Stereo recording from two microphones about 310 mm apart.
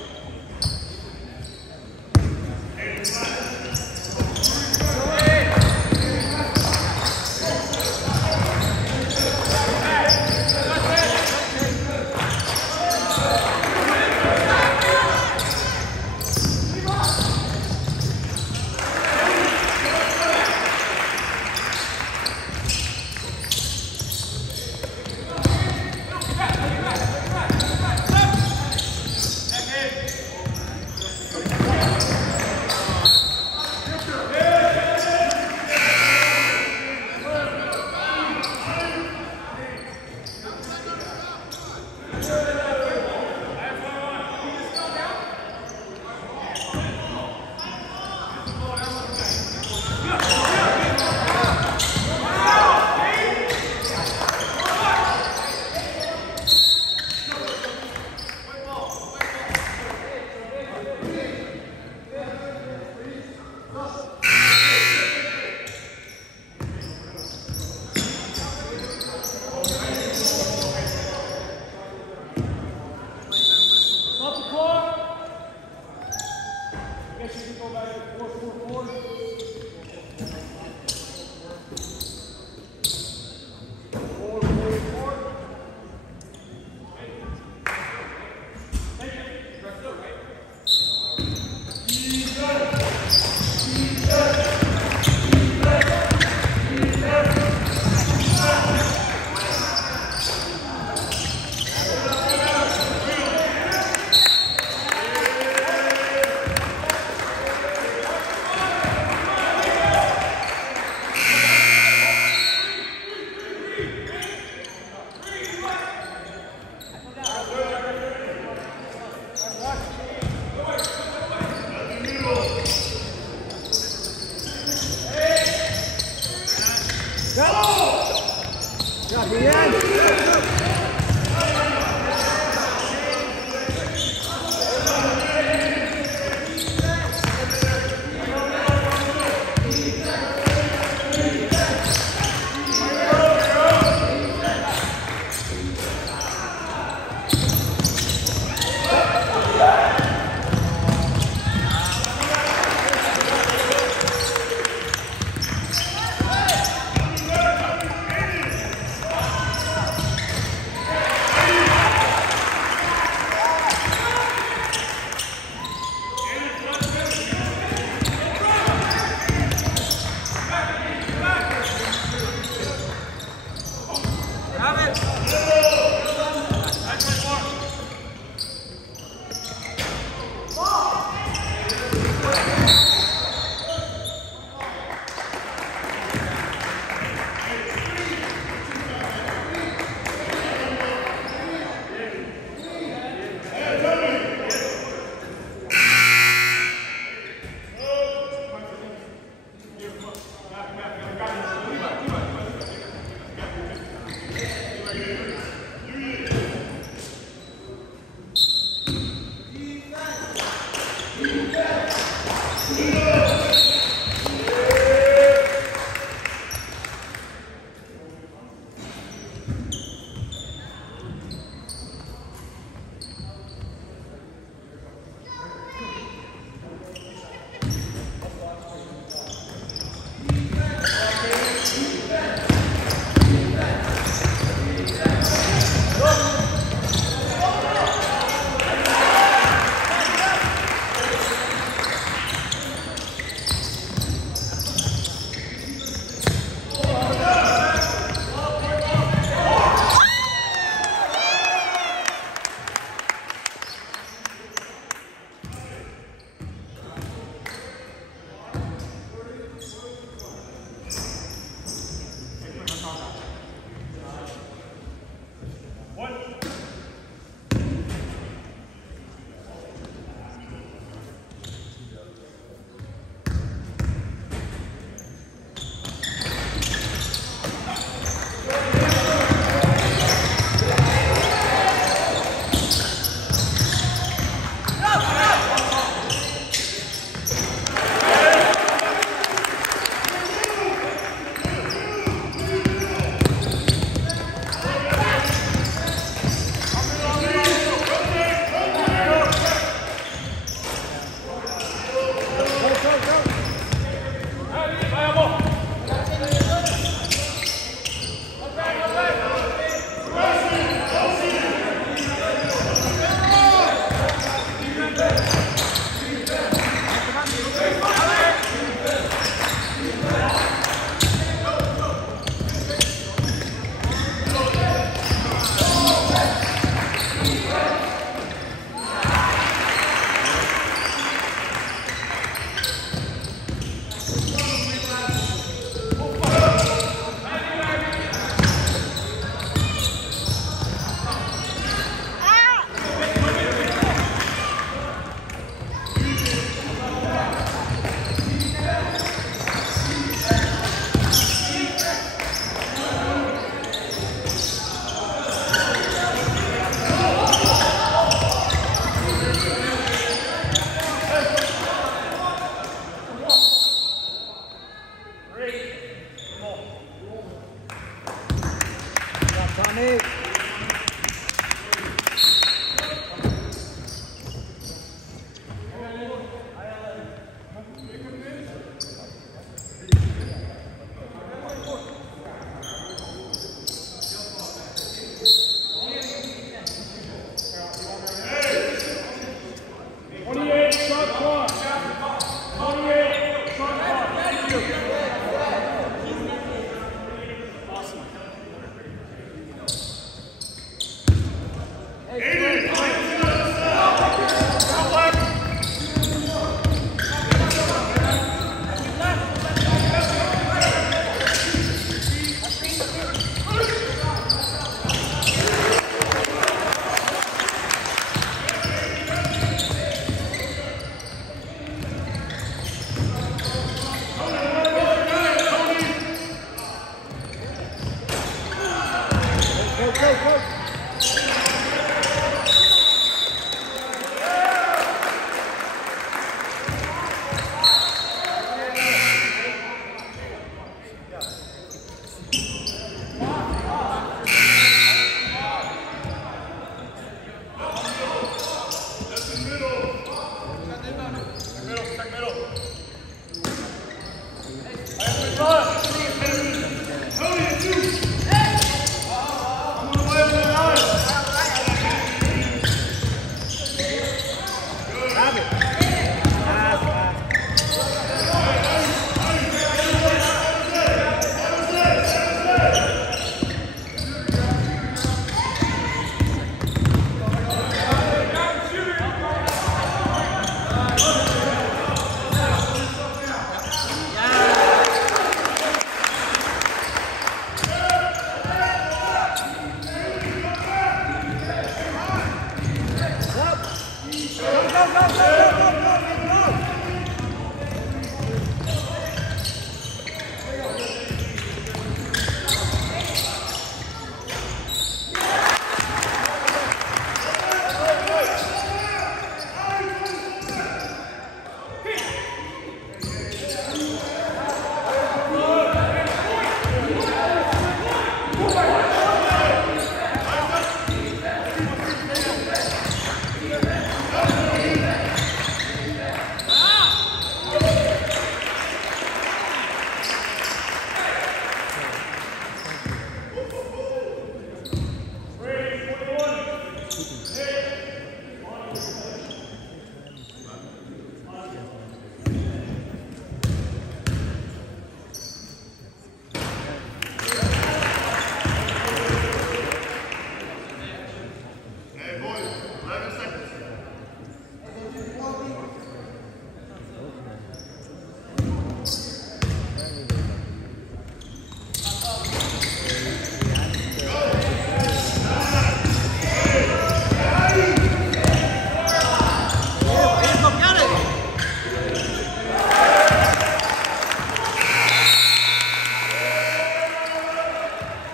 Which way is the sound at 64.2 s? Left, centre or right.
Centre.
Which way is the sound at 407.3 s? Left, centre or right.
Centre.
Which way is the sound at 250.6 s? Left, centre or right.
Right.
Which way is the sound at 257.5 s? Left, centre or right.
Centre.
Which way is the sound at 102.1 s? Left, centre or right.
Centre.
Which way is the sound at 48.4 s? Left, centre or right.
Centre.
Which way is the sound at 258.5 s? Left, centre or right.
Centre.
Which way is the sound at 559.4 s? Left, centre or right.
Centre.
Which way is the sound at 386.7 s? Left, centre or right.
Centre.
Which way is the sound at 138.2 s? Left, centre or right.
Centre.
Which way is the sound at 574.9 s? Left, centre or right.
Centre.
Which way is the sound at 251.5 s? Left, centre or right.
Right.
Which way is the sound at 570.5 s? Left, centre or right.
Centre.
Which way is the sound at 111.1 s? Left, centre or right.
Centre.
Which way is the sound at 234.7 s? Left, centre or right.
Centre.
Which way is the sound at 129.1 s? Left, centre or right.
Left.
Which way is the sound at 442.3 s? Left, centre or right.
Centre.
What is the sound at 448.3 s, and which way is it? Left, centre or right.
Basketball bounce, centre.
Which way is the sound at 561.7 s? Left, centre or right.
Centre.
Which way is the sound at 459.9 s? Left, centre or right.
Centre.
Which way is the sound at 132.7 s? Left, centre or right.
Centre.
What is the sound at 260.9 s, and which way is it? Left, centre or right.
Basketball bounce, centre.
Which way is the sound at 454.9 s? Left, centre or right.
Centre.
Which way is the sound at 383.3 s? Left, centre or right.
Centre.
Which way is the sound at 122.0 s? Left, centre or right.
Centre.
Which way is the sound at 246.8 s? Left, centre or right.
Centre.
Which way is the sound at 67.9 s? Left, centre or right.
Centre.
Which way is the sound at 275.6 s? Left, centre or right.
Centre.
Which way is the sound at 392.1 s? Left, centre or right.
Centre.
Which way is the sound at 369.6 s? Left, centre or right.
Left.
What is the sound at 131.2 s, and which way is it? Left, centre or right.
Basketball bounce, centre.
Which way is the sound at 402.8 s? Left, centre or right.
Centre.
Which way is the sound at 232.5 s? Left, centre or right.
Centre.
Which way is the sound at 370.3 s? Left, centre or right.
Left.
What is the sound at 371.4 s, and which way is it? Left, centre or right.
Clapping, left.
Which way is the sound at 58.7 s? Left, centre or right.
Centre.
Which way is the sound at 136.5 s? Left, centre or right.
Centre.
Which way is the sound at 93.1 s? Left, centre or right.
Centre.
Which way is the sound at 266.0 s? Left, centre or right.
Centre.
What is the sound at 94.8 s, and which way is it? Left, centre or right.
Basketball bounce, centre.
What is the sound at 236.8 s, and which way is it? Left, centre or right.
Basketball bounce, centre.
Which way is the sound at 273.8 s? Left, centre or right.
Centre.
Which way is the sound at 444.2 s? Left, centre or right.
Centre.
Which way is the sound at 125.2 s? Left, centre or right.
Centre.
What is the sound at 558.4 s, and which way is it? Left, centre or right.
Basketball bounce, centre.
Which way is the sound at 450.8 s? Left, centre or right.
Centre.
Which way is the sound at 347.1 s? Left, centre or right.
Centre.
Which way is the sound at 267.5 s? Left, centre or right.
Centre.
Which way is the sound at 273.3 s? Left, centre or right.
Centre.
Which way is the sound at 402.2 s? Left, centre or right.
Centre.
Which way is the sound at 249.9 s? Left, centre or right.
Right.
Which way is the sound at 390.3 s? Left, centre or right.
Centre.